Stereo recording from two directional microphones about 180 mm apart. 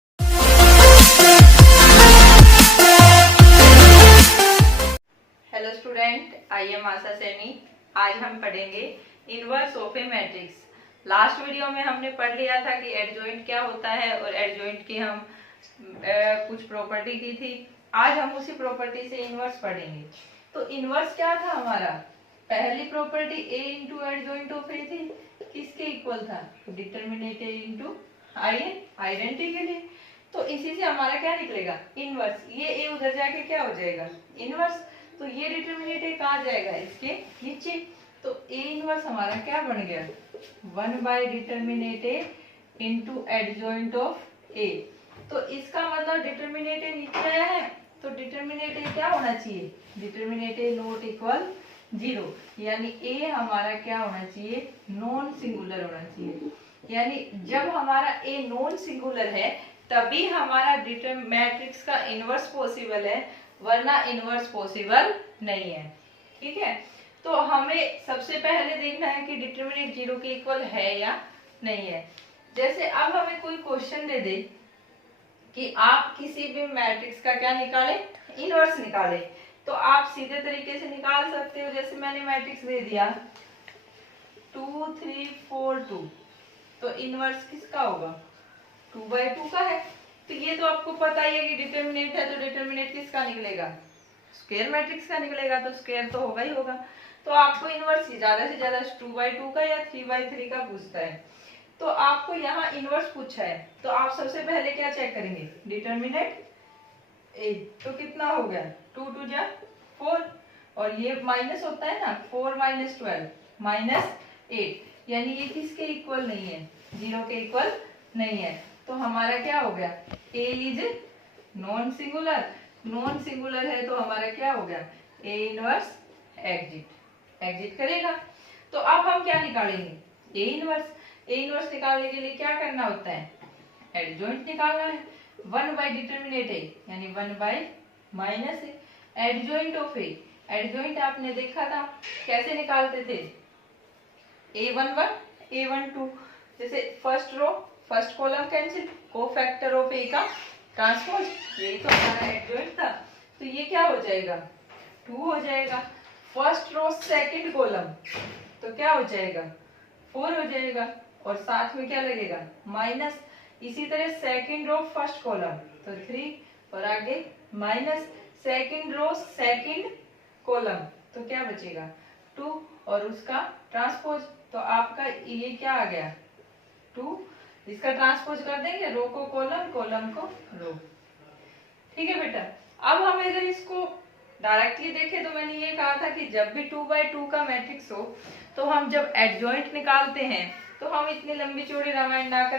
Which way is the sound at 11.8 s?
10° right (ahead or behind).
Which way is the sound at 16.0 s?
20° right (ahead or behind).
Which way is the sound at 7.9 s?
15° right (ahead or behind).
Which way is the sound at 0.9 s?
Centre (ahead or behind).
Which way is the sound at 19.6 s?
15° right (ahead or behind).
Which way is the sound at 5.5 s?
20° right (ahead or behind).